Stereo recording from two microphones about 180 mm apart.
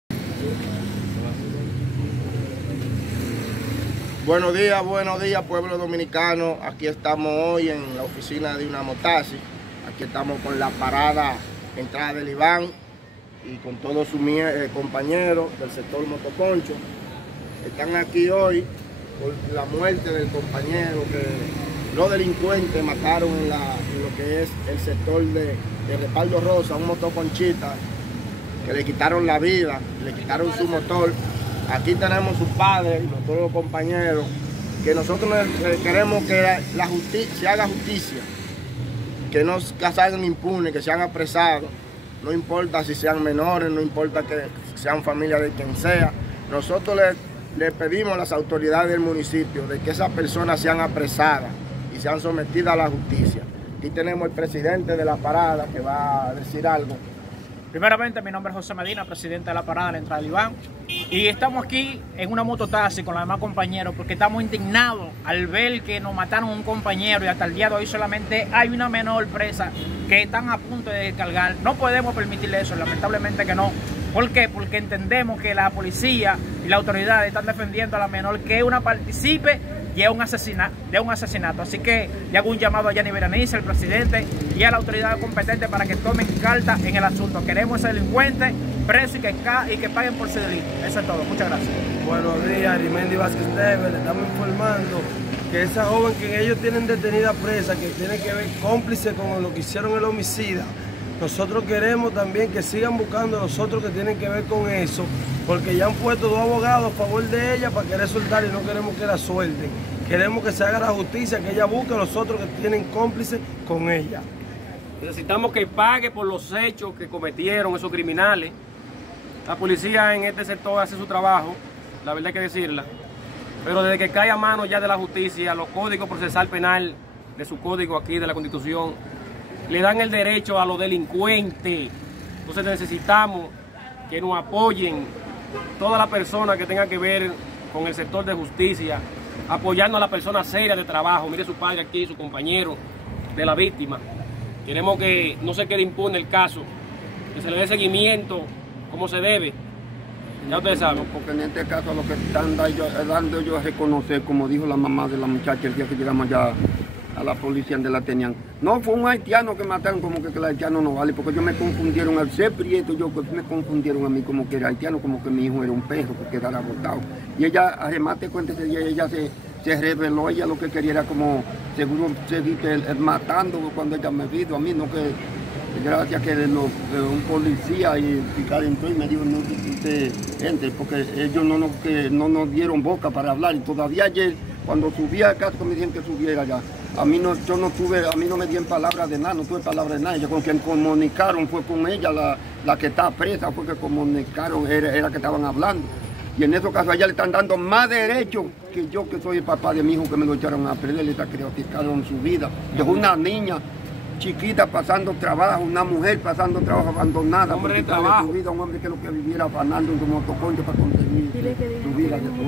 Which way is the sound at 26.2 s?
30° right (ahead or behind).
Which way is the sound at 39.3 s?
Centre (ahead or behind).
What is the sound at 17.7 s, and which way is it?
Speech, 50° left (ahead or behind).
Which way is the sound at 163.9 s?
5° right (ahead or behind).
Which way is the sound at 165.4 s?
5° right (ahead or behind).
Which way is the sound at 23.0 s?
20° right (ahead or behind).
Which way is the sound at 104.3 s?
Centre (ahead or behind).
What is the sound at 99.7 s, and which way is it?
Speech, 5° left (ahead or behind).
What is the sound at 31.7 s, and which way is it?
Speech, centre (ahead or behind).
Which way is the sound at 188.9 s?
Centre (ahead or behind).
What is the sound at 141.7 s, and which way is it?
Speech, 25° right (ahead or behind).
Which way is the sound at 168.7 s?
5° left (ahead or behind).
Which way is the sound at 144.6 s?
30° right (ahead or behind).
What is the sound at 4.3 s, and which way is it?
Speech, centre (ahead or behind).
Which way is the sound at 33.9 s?
10° left (ahead or behind).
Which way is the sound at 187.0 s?
5° right (ahead or behind).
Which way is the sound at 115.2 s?
40° right (ahead or behind).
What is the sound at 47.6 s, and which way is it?
A man's voice, 10° right (ahead or behind).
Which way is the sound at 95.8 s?
10° left (ahead or behind).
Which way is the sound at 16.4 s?
60° left (ahead or behind).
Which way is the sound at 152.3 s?
5° right (ahead or behind).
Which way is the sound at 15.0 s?
35° left (ahead or behind).